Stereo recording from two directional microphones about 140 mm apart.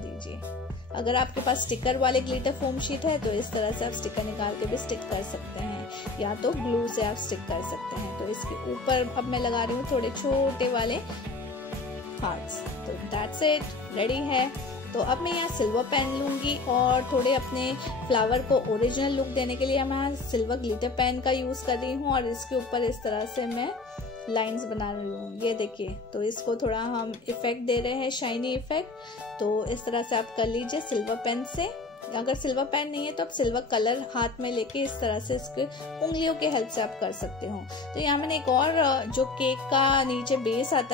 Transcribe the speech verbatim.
दीजिए। अगर आपके पास स्टिकर वाले ग्लिटर फोम शीट है तो इस तरह से आप स्टिकर निकाल के भी स्टिक कर सकते हैं, या तो ग्लू से आप स्टिक कर सकते हैं। तो इसके ऊपर अब मैं लगा रही हूँ थोड़े छोटे वाले हार्ट्स। तो दैट्स इट, रेडी है। तो अब मैं यहाँ सिल्वर पेन लूँगी और थोड़े अपने फ्लावर को ओरिजिनल लुक देने के लिए मैं यहाँ सिल्वर ग्लिटर पेन का यूज़ कर रही हूँ और इसके ऊपर इस तरह से मैं लाइंस बना रही हूँ, ये देखिए। तो इसको थोड़ा हम इफेक्ट दे रहे हैं, शाइनी इफेक्ट। तो इस तरह से आप कर लीजिए सिल्वर पेन से। अगर सिल्वर पेन नहीं है तो आप सिल्वर कलर हाथ में लेके इस तरह से इसके उंगलियों के हेल्प से आप कर सकते हो। तो यहाँ मैंने एक और जो केक का नीचे बेस आता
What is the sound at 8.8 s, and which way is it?
Music, 35° left (ahead or behind).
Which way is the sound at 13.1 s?
35° left (ahead or behind).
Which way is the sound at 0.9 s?
35° left (ahead or behind).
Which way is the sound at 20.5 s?
35° left (ahead or behind).